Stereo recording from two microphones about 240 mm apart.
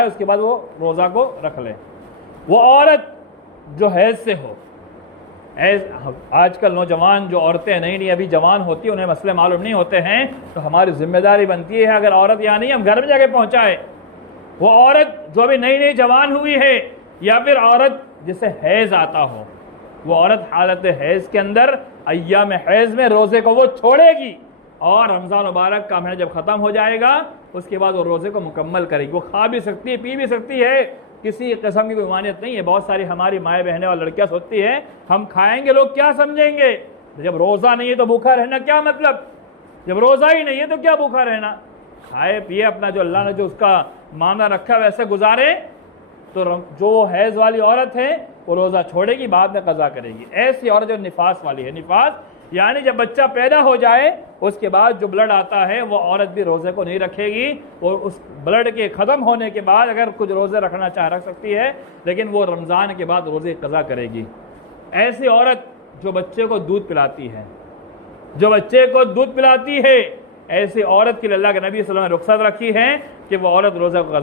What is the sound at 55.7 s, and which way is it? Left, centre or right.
A man's voice, left.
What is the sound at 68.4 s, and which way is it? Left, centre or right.
A man's voice, left.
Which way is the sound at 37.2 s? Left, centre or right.
Left.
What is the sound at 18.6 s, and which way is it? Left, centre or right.
A man's voice, left.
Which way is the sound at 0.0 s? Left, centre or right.
Left.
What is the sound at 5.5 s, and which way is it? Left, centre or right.
A man's voice, left.